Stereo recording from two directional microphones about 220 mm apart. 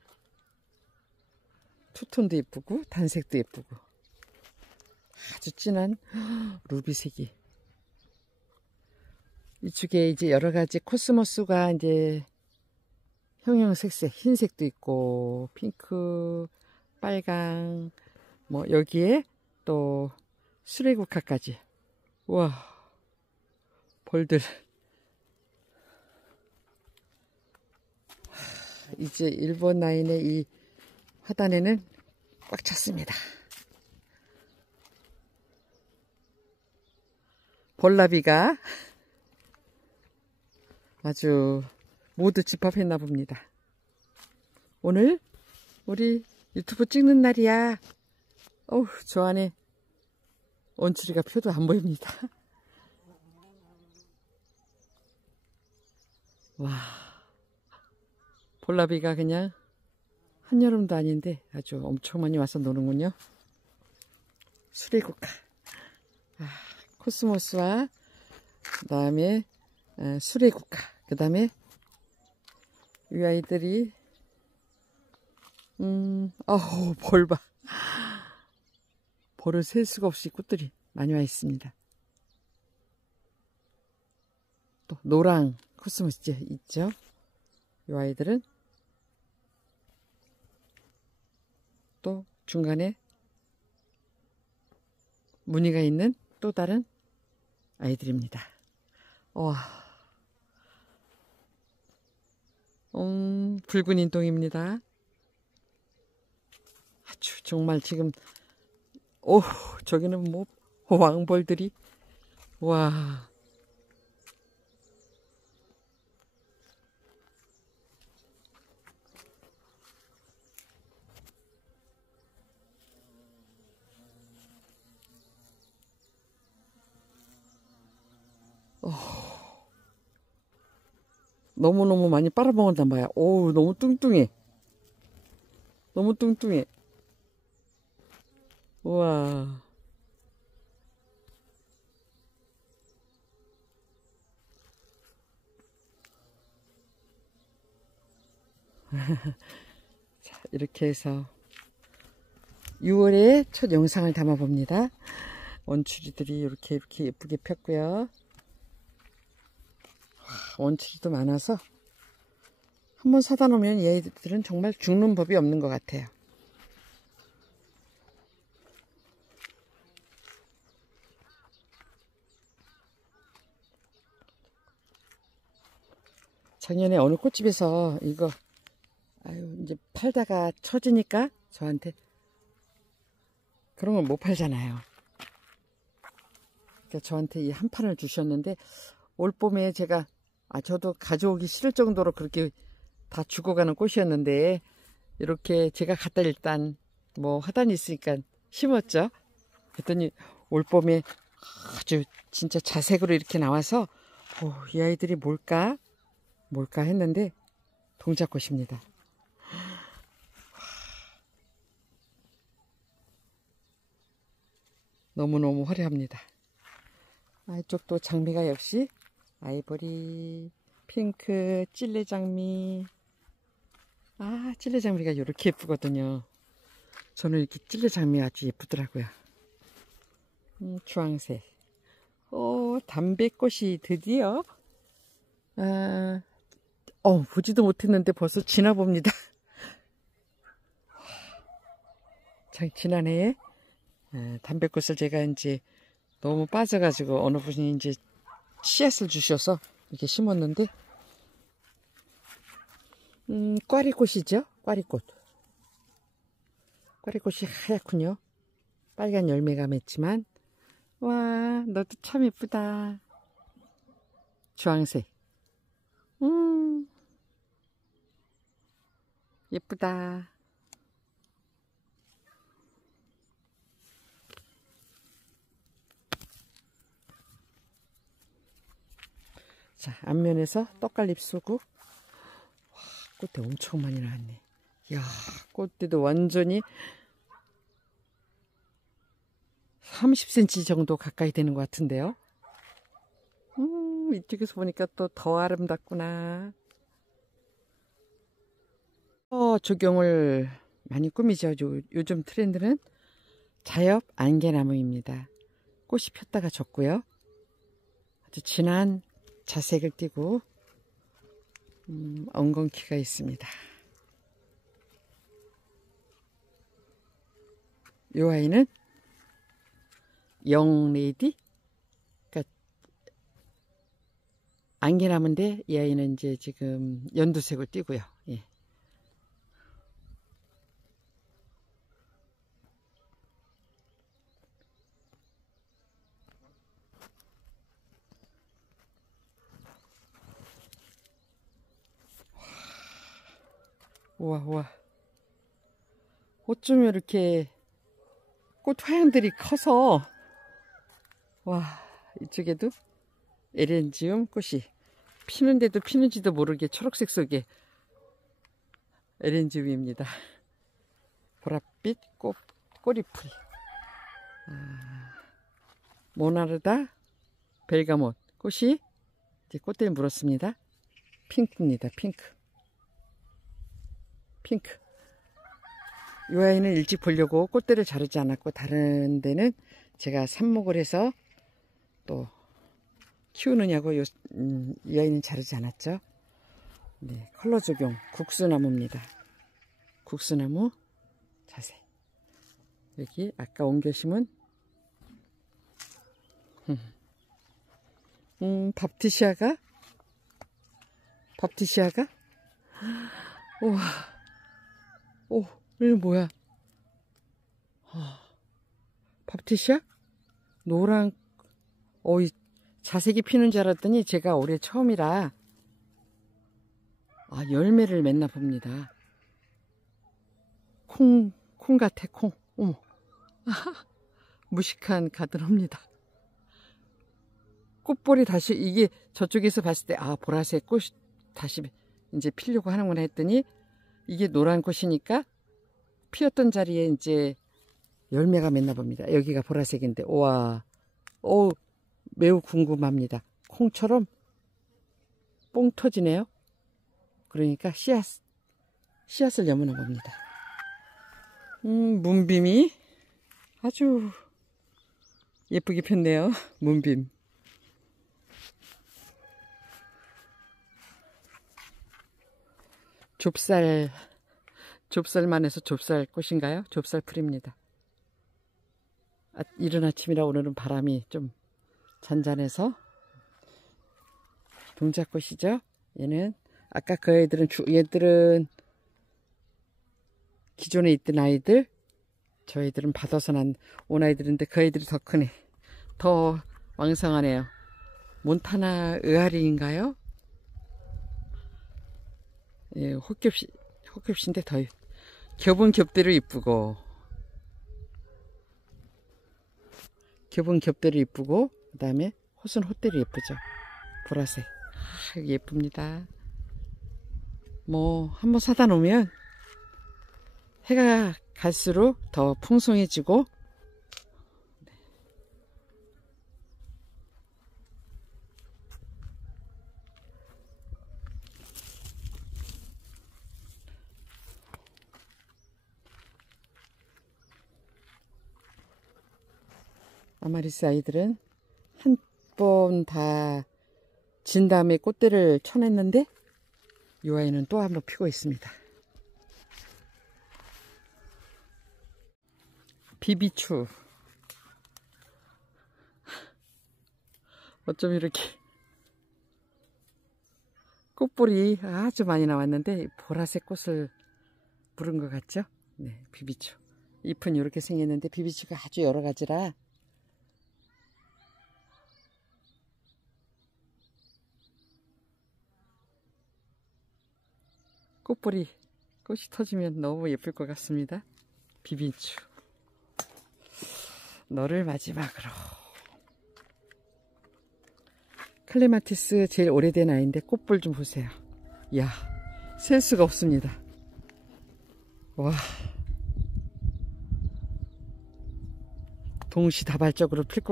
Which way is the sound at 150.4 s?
5° right (ahead or behind).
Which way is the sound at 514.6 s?
5° right (ahead or behind).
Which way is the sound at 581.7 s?
5° right (ahead or behind).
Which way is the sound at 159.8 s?
10° right (ahead or behind).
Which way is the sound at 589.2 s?
Centre (ahead or behind).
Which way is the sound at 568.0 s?
10° right (ahead or behind).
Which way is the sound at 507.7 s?
5° right (ahead or behind).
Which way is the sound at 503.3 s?
10° left (ahead or behind).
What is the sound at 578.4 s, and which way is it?
Speech, 5° right (ahead or behind).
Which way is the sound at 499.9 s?
5° right (ahead or behind).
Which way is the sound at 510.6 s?
5° right (ahead or behind).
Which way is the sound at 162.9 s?
15° right (ahead or behind).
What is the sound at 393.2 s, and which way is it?
Speech, 5° right (ahead or behind).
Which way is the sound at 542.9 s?
5° right (ahead or behind).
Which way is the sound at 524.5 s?
Centre (ahead or behind).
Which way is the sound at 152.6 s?
15° right (ahead or behind).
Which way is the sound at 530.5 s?
25° right (ahead or behind).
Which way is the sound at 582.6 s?
5° right (ahead or behind).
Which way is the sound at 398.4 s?
10° right (ahead or behind).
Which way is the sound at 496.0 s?
10° right (ahead or behind).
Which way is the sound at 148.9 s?
10° right (ahead or behind).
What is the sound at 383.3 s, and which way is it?
Speech, 5° right (ahead or behind).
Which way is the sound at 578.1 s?
5° left (ahead or behind).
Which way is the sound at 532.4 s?
15° right (ahead or behind).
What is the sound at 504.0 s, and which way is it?
Speech, 5° right (ahead or behind).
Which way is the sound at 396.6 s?
5° right (ahead or behind).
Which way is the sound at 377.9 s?
10° right (ahead or behind).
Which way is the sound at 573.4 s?
10° right (ahead or behind).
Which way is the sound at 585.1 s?
5° right (ahead or behind).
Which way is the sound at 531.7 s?
30° right (ahead or behind).